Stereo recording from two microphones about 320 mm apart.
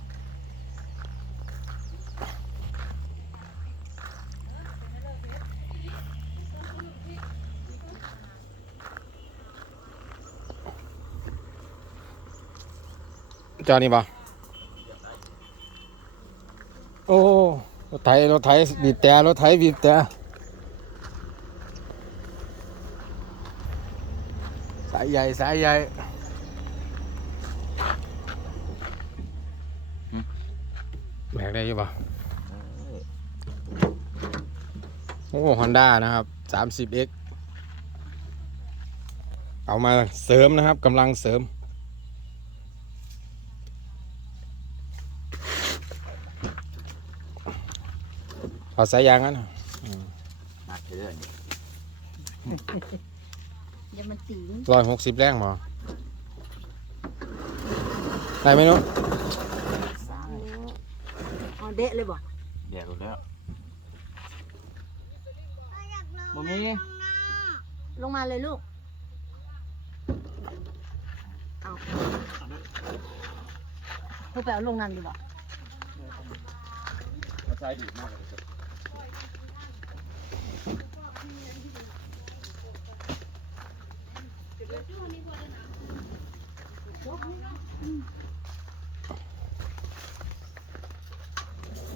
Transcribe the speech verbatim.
เจ้านี่ป่ะโอ้รถไถรถไถบีบแต่รถไถบีบแต่สายใหญ่สายใหญ่แบกได้อยู่ป่ะโอ้ Honda นะครับ สามสิบเอ็กซ์ เอามาเสริมนะครับกำลังเสริมเอาสายยางนั้นหนักเยอะเดี๋ยวมันตีร้อยหกสิบแรงหรอได้ไหมนุ๊กเอาเดะเลยบ่เดะแล้วบ่มีลงมาเลยลูกเอาเพื่อไปเอาลงนั่นดีบ่ใช่ดีมากเลย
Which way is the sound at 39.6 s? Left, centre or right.
Centre.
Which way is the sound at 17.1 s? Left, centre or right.
Centre.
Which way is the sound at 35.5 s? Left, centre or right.
Centre.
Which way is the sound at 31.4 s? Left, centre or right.
Centre.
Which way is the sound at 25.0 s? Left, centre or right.
Centre.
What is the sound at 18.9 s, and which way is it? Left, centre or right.
Speech, centre.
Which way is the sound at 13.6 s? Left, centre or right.
Centre.